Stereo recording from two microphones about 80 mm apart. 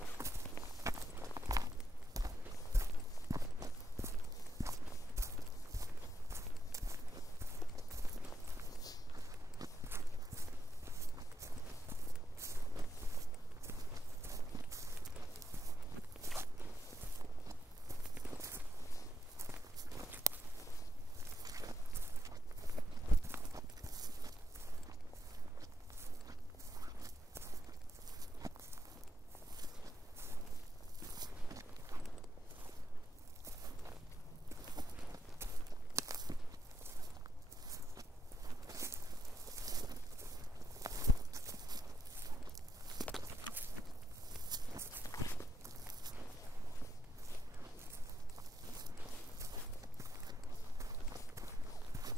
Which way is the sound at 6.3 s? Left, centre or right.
Right.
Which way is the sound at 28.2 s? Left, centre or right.
Right.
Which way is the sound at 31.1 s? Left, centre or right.
Right.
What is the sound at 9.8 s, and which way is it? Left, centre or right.
Walk, right.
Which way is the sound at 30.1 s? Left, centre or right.
Right.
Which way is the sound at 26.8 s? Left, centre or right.
Right.